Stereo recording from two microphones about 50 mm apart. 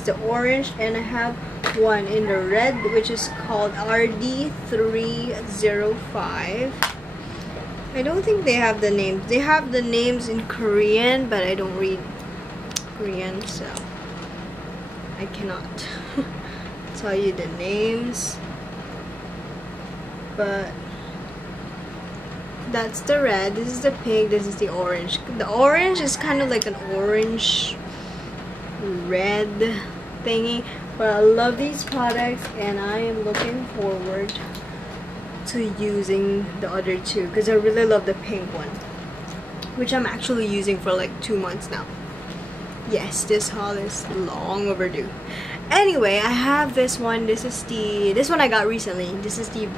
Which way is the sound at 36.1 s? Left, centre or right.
Centre.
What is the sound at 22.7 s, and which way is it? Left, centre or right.
A woman's voice, centre.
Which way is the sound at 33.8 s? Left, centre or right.
Left.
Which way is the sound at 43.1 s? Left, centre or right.
Centre.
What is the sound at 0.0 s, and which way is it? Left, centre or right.
A woman's voice, centre.